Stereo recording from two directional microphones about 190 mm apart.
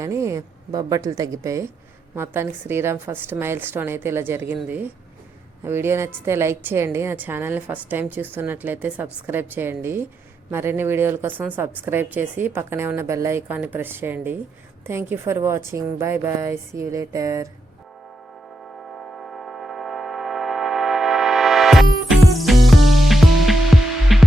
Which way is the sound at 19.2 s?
Centre (ahead or behind).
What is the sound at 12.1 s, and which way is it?
A woman's voice, 10° right (ahead or behind).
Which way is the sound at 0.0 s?
15° right (ahead or behind).